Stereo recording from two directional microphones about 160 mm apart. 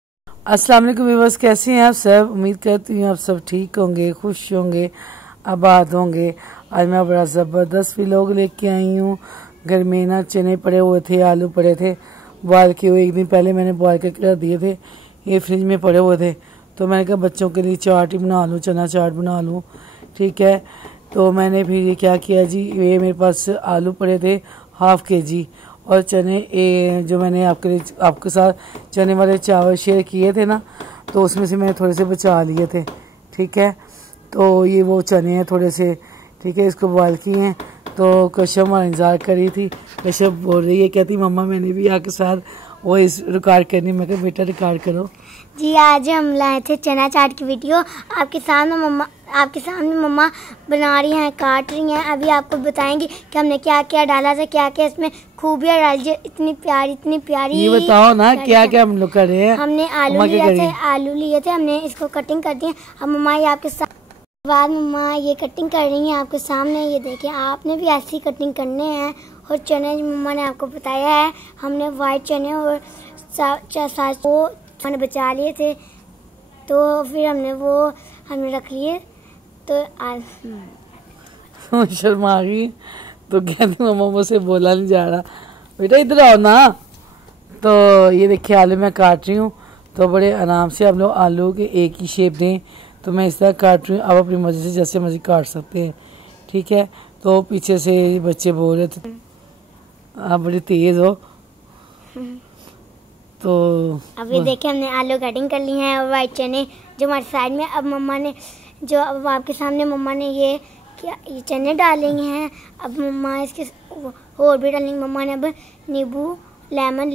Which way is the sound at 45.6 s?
5° left (ahead or behind).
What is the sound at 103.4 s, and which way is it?
Speech, 35° right (ahead or behind).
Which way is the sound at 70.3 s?
10° left (ahead or behind).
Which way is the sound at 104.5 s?
10° left (ahead or behind).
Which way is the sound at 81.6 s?
25° right (ahead or behind).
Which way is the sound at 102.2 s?
Centre (ahead or behind).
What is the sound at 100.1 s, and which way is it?
Speech, 30° right (ahead or behind).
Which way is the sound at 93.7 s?
35° right (ahead or behind).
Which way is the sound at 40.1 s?
50° right (ahead or behind).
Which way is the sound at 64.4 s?
25° left (ahead or behind).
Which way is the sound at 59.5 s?
5° left (ahead or behind).